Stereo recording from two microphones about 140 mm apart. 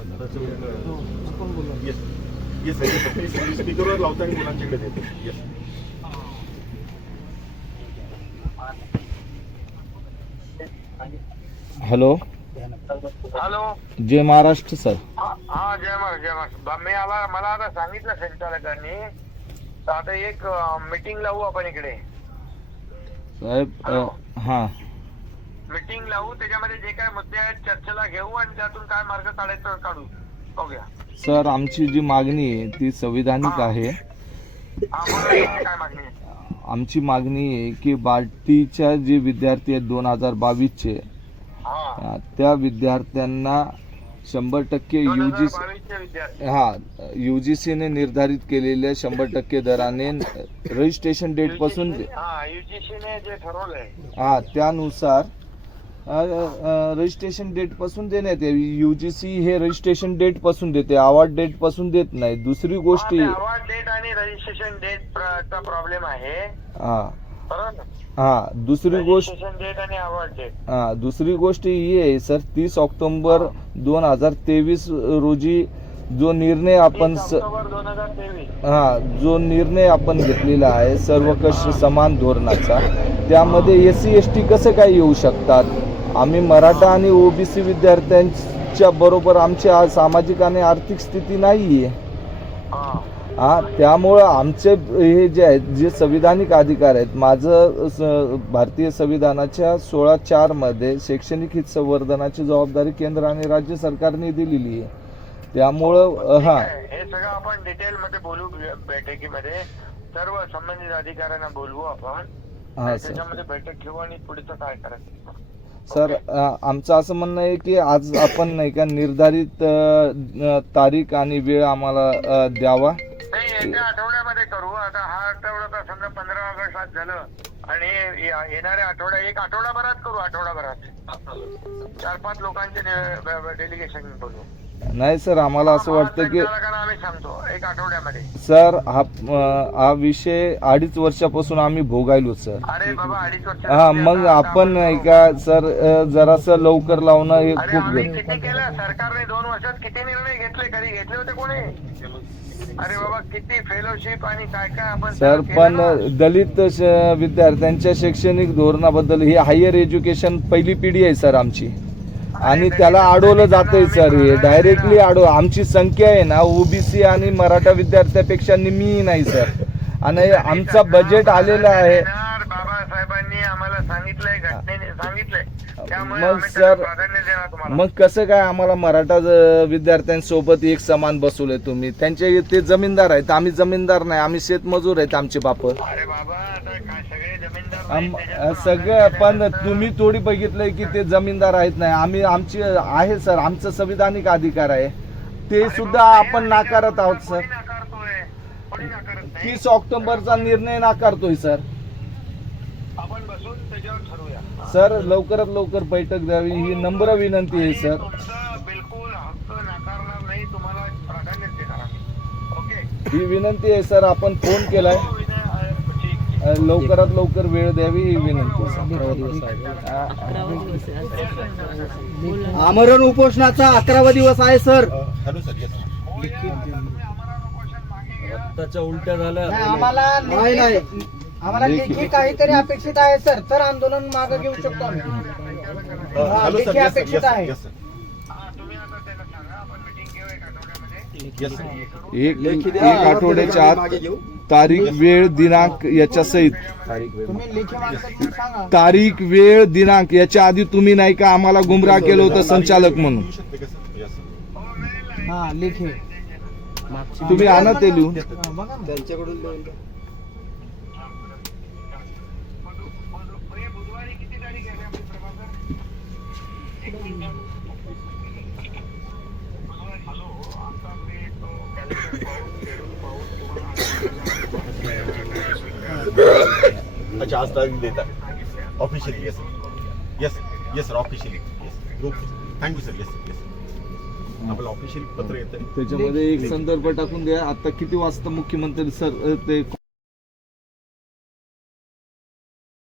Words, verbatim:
स्पीकरवर लावता आणि मुलांच्याकडे देतो. येस हॅलो हॅलो जय महाराष्ट्र सर. हा जय महाराष्ट्र जय महाराष्ट्र. मी आला मला आता सांगितलं संचालकांनी आता एक मीटिंग लावू आपण इकडे साहेब. हा मीटिंग लावू त्याच्यामध्ये जे काय मुद्दे आहेत चर्चेला घेऊ आणि त्यातून काय मार्ग काढायचं काढू बघूया. सर आमची जी मागणी आहे ती संविधानिक आहे. काय मागणी आहे? आमची मागणी आहे की बार्टीच्या जे विद्यार्थी आहेत दोन हजार बावीस चे त्या विद्यार्थ्यांना शंभर टक्के युजीसी हा युजीसीने निर्धारित केलेल्या शंभर टक्के दराने रजिस्ट्रेशन डेट पासून युजीसीने जे ठरवलंय हा त्यानुसार रजिस्ट्रेशन डेट पासून देण्यात यावी. युजीसी हे रजिस्ट्रेशन डेट पासून देते, अवॉर्ड डेट पासून देत नाही. दुसरी गोष्ट अवॉर्ड डेट आणि रजिस्ट्रेशन डेट चा प्रॉब्लेम आहे. हा हा दुसरी गोष्ट डेट आणि अवॉर्ड डेट हा दुसरी गोष्ट ही आहे सर तीस ऑक्टोबर दोन हजार तेवीस रोजी जो निर्णय आपण हा जो निर्णय आपण घेतलेला आहे सर्वकष समान धोरणाचा त्यामध्ये एससी एसटी कसं काय येऊ शकतात? आम्ही मराठा आणि ओबीसी विद्यार्थ्यांच्या बरोबर आमची आज सामाजिक आणि आर्थिक स्थिती नाहीये. हा त्यामुळं आमचे हे जे आहेत जे संविधानिक अधिकार आहेत माझं भारतीय संविधानाच्या सोळा चार मध्ये शैक्षणिक हित संवर्धनाची जबाबदारी केंद्र आणि राज्य सरकारने दिलेली आहे. त्यामुळं हा हे सगळं आपण डिटेल मध्ये बोलू बैठकीमध्ये सर्व संबंधित अधिकाऱ्यांना बोलवू आपण. हा त्याच्यामध्ये बैठक घेऊ आणि पुढचं काय करायचं. सर आमचं असं म्हणणं आहे की आज आपण नाही का निर्धारित तारीख आणि वेळ आम्हाला द्यावा. नाही येत्या आठवड्यामध्ये करू. आता हा आठवडा समजा पंधरा ऑगस्ट आज झालं आणि येणाऱ्या आठवड्या एक आठवडाभरात करू. आठवडाभरात चार पाच लोकांचे डेलिगेशन बोलू. नाही सर आम्हाला असं वाटतं की आम्ही सांगतो एक आठवड्यामध्ये. सर हा हा विषय अडीच वर्षापासून आम्ही भोगायलो सर. अरे बाबा अडीच वर्ष हा मग आपण नाही का सर जरासं लवकर लावणं हे खूप किती केलं सरकारने दोन वर्षात किती निर्णय घेतले कधी घेतले होते कोणी? अरे बाबा किती फेलोशिप आणि काय काय आपण सर पण दलित विद्यार्थ्यांच्या शैक्षणिक धोरणाबद्दल ही हायर एज्युकेशन पहिली पिढी आहे सर आमची आणि त्याला अडवलं जातंय सर. हे डायरेक्टली अडव आमची संख्या आहे ना ओबीसी आणि मराठा विद्यार्थ्यापेक्षा निम्मी नाही सर. आणि आमचा बजेट आलेला आहे. बाबासाहेबांनी आम्हाला सांगितलंय घटनेने सांगितलंय मग सर मग कसं काय आम्हाला मराठा विद्यार्थ्यांसोबत एक समान बसवलंय तुम्ही? त्यांचे ते जमीनदार आहेत आम्ही जमीनदार नाही आम्ही शेतमजूर आहेत आमचे बाप. अरे बाबा सगळं पण तुम्ही थोडी बघितलंय की ते जमीनदार आहेत नाही आम्ही आमची आहे सर आमचं संविधानिक अधिकार आहे ते सुद्धा आपण नाकारत आहोत सर. तीस ऑक्टोबरचा निर्णय नाकारतोय सर. आपण बसून त्याच्यावर ठरवूया सर. लवकरात लवकर बैठक द्यावी ही नम्र विनंती आहे सर. बिलकुल हक्क नाकारणार नाही तुम्हाला प्राधान्य देणार. ओके ही विनंती आहे सर. आपण फोन केलाय लवकरात लवकर वेळ द्यावी ही विनंती. आमरण उपोषणाचा अकरावा दिवस आहे सर. उलट्या झाल्या आम्हाला नाही नाही आम्हाला लेखी काहीतरी अपेक्षित आहे सर तर आंदोलन मागे घेऊ शकतो आम्ही. लेखी अपेक्षित आहे. एक आठवड्याच्या आत तारीख वेळ दिनांक याच्या सहित तारीख वेळ दिनांक याच्या आधी तुम्ही नाही का आम्हाला गुमराह केलं होतं संचालक म्हणून. हा लेखी तुम्ही आणा ते लिहून त्यांच्याकडून. अच्छा आज तारीख देता officially. Yes yes yes sir officially group. Thank you sir. Yes yes आपलं ऑफिशियल पत्र येतं त्याच्यामध्ये एक संदर्भ टाकून द्या. आता किती वाजता मुख्यमंत्री सर ते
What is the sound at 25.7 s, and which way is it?
Speech, 30° left (ahead or behind).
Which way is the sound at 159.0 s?
45° left (ahead or behind).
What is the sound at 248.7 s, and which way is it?
Speech, 85° left.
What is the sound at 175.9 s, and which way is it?
Speech, 15° left (ahead or behind).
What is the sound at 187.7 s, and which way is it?
Speech, 45° left (ahead or behind).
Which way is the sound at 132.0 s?
30° left (ahead or behind).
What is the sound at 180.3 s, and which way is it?
Speech, 45° left (ahead or behind).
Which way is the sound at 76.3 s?
30° left (ahead or behind).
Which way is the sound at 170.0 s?
20° left (ahead or behind).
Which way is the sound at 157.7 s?
40° left (ahead or behind).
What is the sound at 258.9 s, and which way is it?
Speech, 80° left.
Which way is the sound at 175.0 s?
20° left (ahead or behind).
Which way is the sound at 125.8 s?
10° left (ahead or behind).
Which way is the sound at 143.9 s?
35° left (ahead or behind).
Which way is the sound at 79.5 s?
20° left (ahead or behind).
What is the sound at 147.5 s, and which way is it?
Speech, 25° left (ahead or behind).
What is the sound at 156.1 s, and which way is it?
Speech, 45° left (ahead or behind).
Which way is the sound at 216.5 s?
60° left (ahead or behind).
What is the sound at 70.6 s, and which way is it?
Speech, 30° left (ahead or behind).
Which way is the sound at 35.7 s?
25° left (ahead or behind).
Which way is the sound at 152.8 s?
25° left (ahead or behind).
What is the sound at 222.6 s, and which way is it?
Speech, 90° left.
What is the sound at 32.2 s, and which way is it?
Speech, 45° left (ahead or behind).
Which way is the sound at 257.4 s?
90° left.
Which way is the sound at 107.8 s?
60° left (ahead or behind).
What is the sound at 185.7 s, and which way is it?
Speech, 65° left (ahead or behind).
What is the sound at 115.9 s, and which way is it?
Speech, 25° left (ahead or behind).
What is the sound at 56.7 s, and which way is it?
Speech, 15° right (ahead or behind).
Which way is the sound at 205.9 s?
65° left (ahead or behind).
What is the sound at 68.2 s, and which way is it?
Speech, 25° left (ahead or behind).